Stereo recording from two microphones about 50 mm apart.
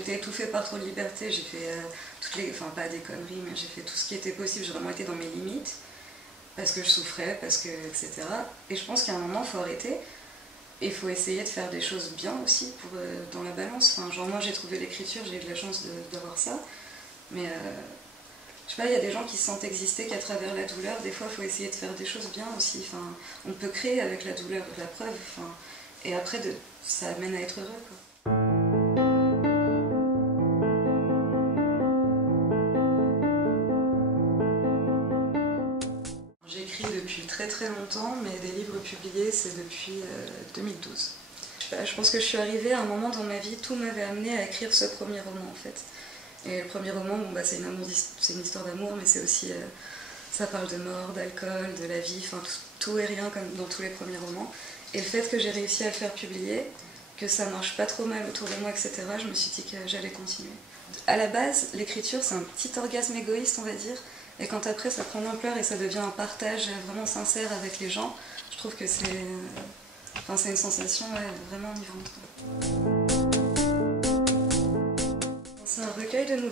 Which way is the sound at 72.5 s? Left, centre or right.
Centre.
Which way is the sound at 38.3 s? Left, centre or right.
Centre.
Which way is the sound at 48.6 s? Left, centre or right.
Centre.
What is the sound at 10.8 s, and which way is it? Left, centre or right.
Speech, centre.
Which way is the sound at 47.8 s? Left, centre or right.
Right.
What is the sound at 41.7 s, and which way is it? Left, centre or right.
Speech, centre.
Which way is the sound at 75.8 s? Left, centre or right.
Centre.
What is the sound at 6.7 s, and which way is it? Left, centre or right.
Speech, centre.